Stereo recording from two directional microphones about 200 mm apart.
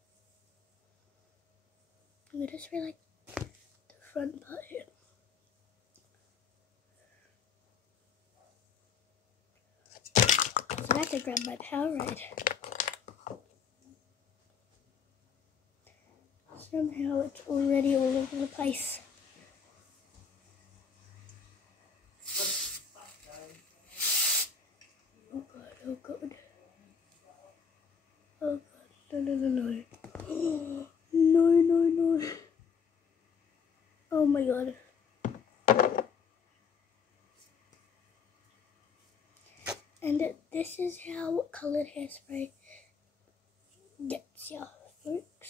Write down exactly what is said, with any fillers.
We just really like the front part here. So I have to grab my Powerade. Somehow it's already all over the place. Oh god, oh god. Oh god, no, no, no, no. No, no, no. Oh my god. And this is how colored hairspray gets ya, folks.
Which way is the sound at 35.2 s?
40° left (ahead or behind).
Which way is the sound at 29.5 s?
5° left (ahead or behind).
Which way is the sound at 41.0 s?
5° left (ahead or behind).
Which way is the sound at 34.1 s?
10° left (ahead or behind).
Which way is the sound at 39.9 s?
10° left (ahead or behind).